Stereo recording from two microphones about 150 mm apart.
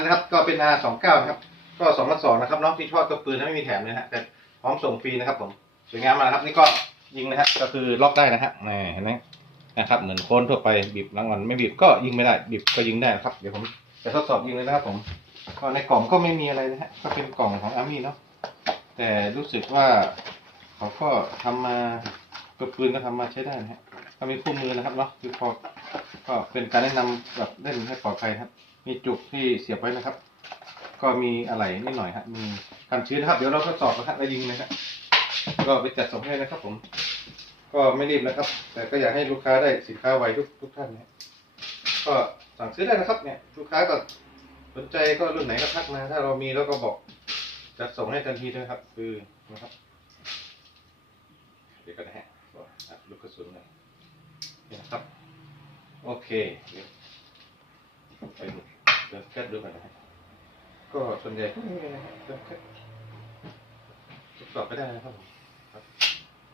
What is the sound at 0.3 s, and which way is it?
Speech, 5° right (ahead or behind).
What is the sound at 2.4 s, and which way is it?
A man's voice, centre (ahead or behind).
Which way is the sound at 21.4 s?
20° right (ahead or behind).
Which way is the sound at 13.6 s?
25° right (ahead or behind).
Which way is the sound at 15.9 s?
20° right (ahead or behind).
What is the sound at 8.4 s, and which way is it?
Speech, 70° right (ahead or behind).